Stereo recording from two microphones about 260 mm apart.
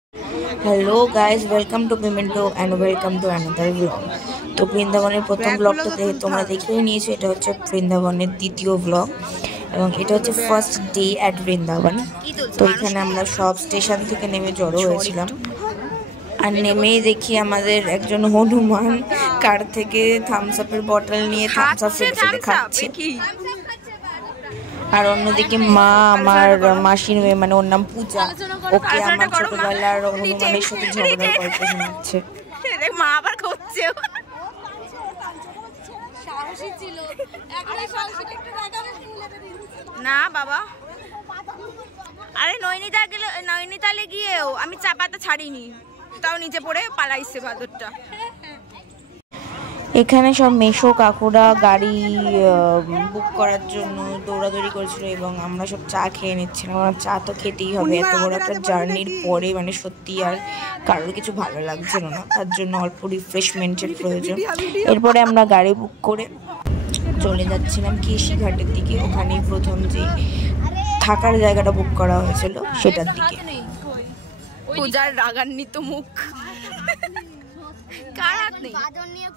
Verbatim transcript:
Hello guys, welcome to pimento and welcome to another blog. তো বৃন্দাবনের প্রথম ব্লগটা দেখে তোমরা দেখেই নিয়েছো, এটা হচ্ছে বৃন্দাবনের দ্বিতীয় ব্লগ এবং এটা হচ্ছে ফার্স্ট ডে অ্যাট বৃন্দাবন। তো এখানে আমরা সব স্টেশন থেকে নেমে জড়ো হয়েছিলাম, আর নেমেই দেখি আমাদের একজন হনুমান কার থেকে থামস আপের বটল নিয়ে থামস আপ ফেলে ফেলে খাচ্ছে। আর অন্যদিকে মা, আমার মাসির মেয়ে, মানে ওর নাম পূজা, ওকে আমার ছোটবেলার হনুমানের সাথে ঝগড়ার গল্প শোনাচ্ছে। মা আবার করছে, না বাবা। আরে নৈনিতাল গেলে, নৈনিতালে গিয়েও আমি চাপাটা ছাড়িনি, তাও নিচে পড়ে পালাইছে বাদরটা। এখানে সব মেশো কাকুরা গাড়ি বুক করার জন্য দৌড়াদৌড়ি করেছিল এবং আমরা সব চা খেয়ে নিচ্ছিলাম। আমার চা তো খেতেই হবে, এত বড় একটা জার্নির পরে মানে সত্যি আর কারোর কিছু ভালো লাগছিল না, তার জন্য অল্প রিফ্রেশমেন্টের প্রয়োজন। এরপরে আমরা গাড়ি বুক করে চলে যাচ্ছিলাম কেশি ঘাটের দিকে, ওখানেই প্রথম যে থাকার জায়গাটা বুক করা হয়েছিল সেটার দিকে। পূজার রাগান্বিত মুখ, কার হাত নেই?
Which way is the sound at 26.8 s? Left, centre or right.
Right.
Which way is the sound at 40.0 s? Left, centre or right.
Centre.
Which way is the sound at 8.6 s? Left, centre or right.
Centre.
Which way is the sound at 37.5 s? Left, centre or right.
Left.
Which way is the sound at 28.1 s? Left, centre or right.
Centre.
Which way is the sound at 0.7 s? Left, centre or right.
Centre.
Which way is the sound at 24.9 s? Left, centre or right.
Right.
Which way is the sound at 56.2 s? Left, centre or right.
Right.